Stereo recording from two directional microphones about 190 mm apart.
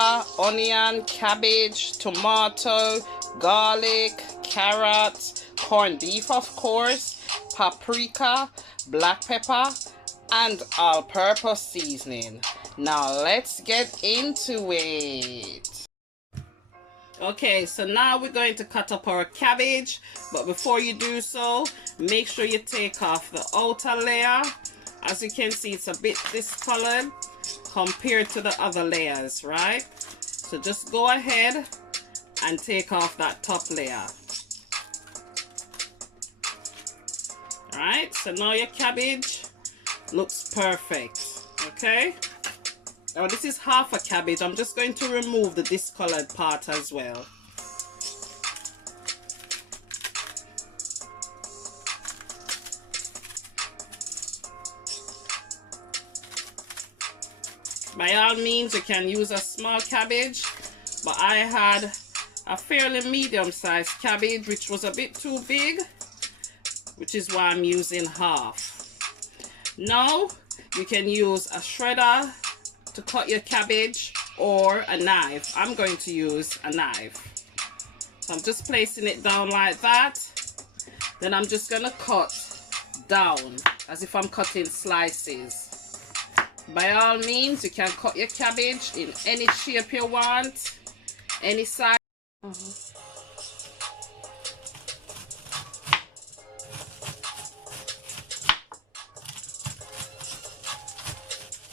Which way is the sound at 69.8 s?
50° left (ahead or behind).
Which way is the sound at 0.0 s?
5° left (ahead or behind).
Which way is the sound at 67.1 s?
50° left (ahead or behind).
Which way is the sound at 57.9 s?
45° left (ahead or behind).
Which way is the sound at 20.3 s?
45° left (ahead or behind).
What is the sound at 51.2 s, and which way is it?
Music, 15° right (ahead or behind).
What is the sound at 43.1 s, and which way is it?
Speech, 50° left (ahead or behind).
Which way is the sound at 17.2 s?
45° left (ahead or behind).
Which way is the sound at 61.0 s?
50° left (ahead or behind).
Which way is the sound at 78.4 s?
45° left (ahead or behind).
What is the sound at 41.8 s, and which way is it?
Speech, 45° left (ahead or behind).